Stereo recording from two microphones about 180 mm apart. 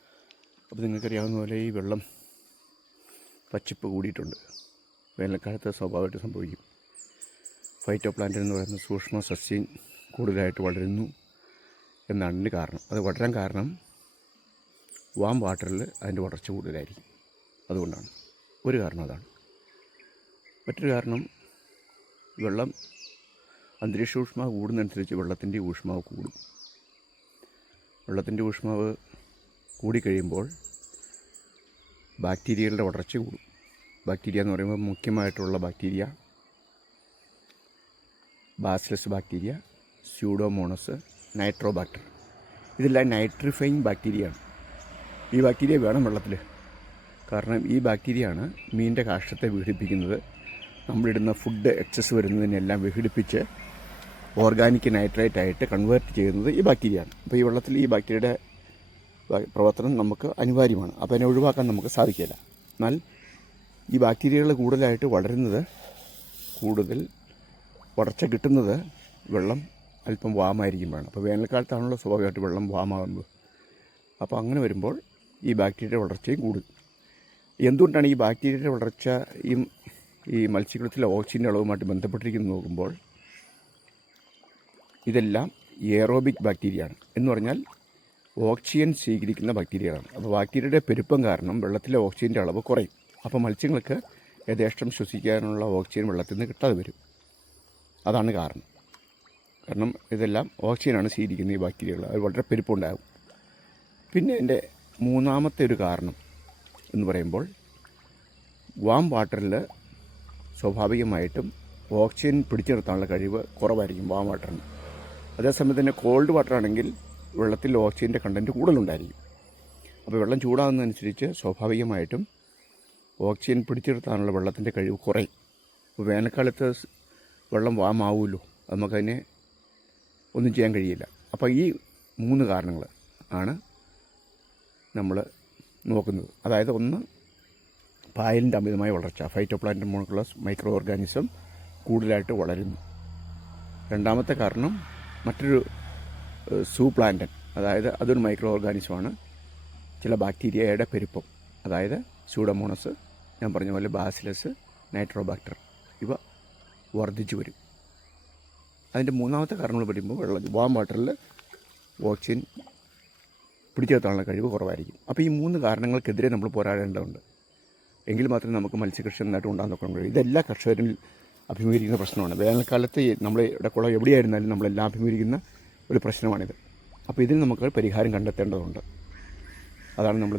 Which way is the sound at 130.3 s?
10° right (ahead or behind).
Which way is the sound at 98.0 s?
10° right (ahead or behind).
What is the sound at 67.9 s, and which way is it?
A man's voice, 15° right (ahead or behind).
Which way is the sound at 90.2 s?
10° right (ahead or behind).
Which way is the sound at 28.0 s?
10° right (ahead or behind).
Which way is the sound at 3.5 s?
10° right (ahead or behind).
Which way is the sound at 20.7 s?
10° right (ahead or behind).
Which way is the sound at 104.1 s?
10° right (ahead or behind).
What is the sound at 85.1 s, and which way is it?
A man's voice, 10° right (ahead or behind).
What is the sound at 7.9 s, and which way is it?
Speech, 10° right (ahead or behind).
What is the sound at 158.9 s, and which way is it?
Speech, 10° right (ahead or behind).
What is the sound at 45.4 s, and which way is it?
Speech, 10° right (ahead or behind).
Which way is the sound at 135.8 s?
10° right (ahead or behind).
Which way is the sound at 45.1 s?
40° right (ahead or behind).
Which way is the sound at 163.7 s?
15° right (ahead or behind).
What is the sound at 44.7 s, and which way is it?
Train, 45° right (ahead or behind).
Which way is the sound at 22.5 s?
10° right (ahead or behind).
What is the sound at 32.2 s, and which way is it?
Speech, 10° right (ahead or behind).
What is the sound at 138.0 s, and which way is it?
Speech, 15° right (ahead or behind).